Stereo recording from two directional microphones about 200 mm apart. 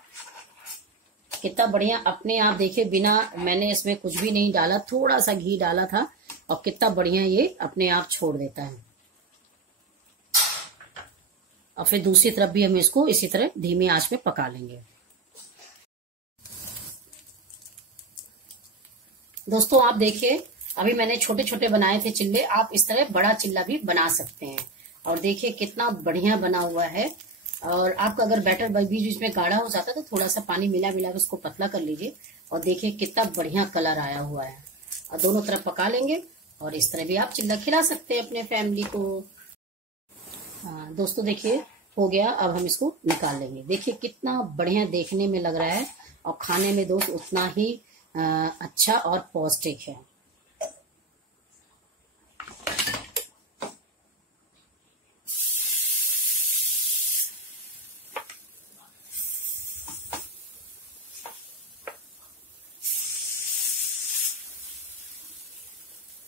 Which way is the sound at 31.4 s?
40° right (ahead or behind).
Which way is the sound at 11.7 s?
50° right (ahead or behind).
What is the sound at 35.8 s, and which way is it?
Speech, 40° right (ahead or behind).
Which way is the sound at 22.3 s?
40° right (ahead or behind).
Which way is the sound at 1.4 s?
40° right (ahead or behind).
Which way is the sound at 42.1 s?
45° right (ahead or behind).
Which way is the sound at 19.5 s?
35° right (ahead or behind).